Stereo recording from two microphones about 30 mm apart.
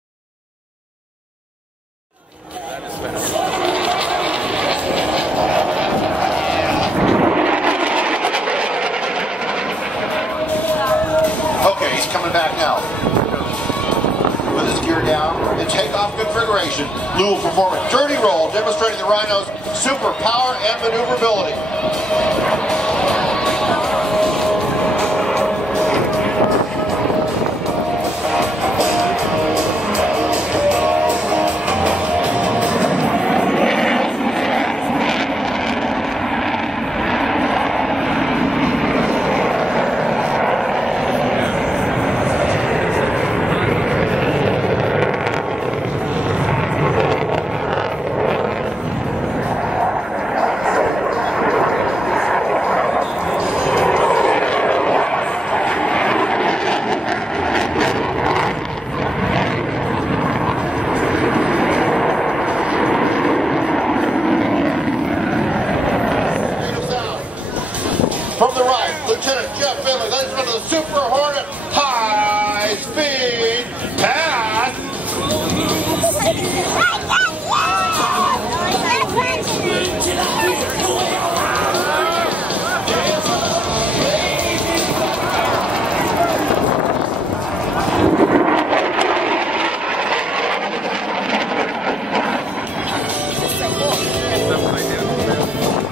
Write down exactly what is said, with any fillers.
Okay, he's coming back now. With his gear down, in takeoff configuration, Lou will perform a dirty roll, demonstrating the Rhino's super power and maneuverability. From the right, Lieutenant Jeff Finley, ladies and gentlemen, the Super Hornet High Speed Pass.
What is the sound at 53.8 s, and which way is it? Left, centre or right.
Vehicle, left.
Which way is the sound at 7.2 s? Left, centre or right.
Right.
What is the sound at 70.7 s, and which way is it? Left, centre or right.
Music, right.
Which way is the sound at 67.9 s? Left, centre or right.
Right.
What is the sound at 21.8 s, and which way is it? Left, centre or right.
Music, left.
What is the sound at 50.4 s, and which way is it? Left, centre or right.
Vehicle, right.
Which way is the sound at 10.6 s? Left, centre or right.
Left.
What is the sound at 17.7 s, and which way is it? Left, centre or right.
Speech, left.